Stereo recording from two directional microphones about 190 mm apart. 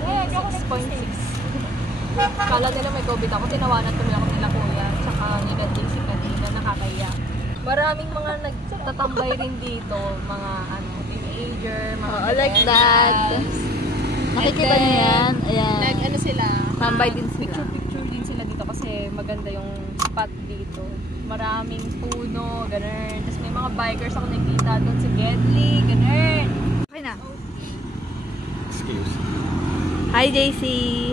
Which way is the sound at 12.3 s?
20° left (ahead or behind).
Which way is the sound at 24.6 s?
20° right (ahead or behind).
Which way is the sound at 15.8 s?
50° right (ahead or behind).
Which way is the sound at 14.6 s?
25° left (ahead or behind).